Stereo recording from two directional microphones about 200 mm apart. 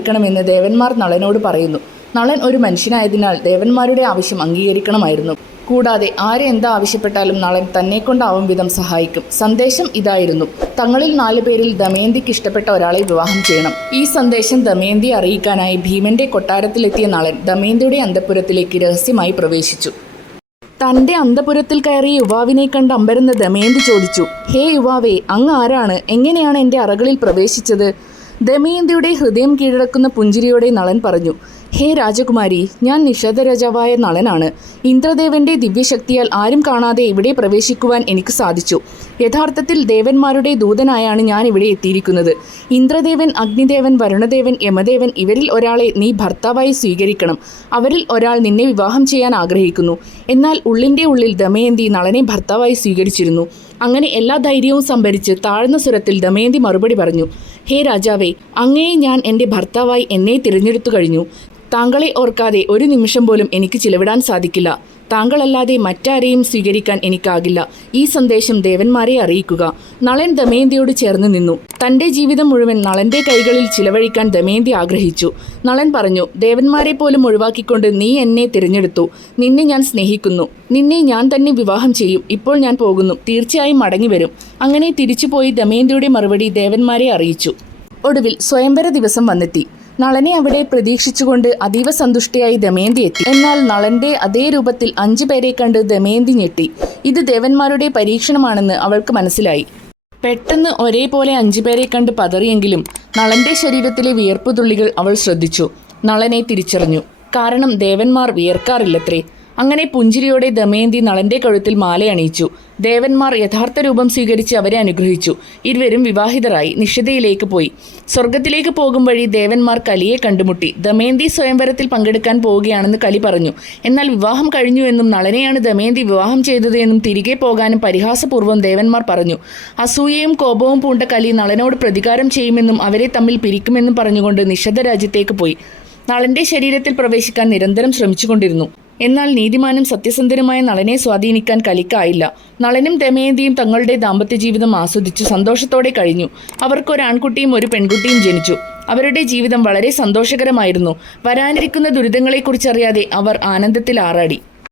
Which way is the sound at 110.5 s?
30° left (ahead or behind).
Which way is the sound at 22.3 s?
25° left (ahead or behind).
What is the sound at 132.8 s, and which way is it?
Speech, 35° left (ahead or behind).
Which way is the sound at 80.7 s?
25° left (ahead or behind).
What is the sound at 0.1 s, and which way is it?
A woman's voice, 15° left (ahead or behind).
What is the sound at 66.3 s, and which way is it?
Speech, 25° left (ahead or behind).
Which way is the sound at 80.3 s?
15° left (ahead or behind).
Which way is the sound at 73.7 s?
30° left (ahead or behind).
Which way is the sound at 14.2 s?
20° left (ahead or behind).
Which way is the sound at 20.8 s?
25° left (ahead or behind).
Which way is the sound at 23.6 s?
Centre (ahead or behind).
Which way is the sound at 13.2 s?
Centre (ahead or behind).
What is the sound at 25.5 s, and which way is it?
Speech, 20° left (ahead or behind).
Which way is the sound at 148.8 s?
35° left (ahead or behind).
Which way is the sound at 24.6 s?
20° left (ahead or behind).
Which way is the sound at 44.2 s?
20° left (ahead or behind).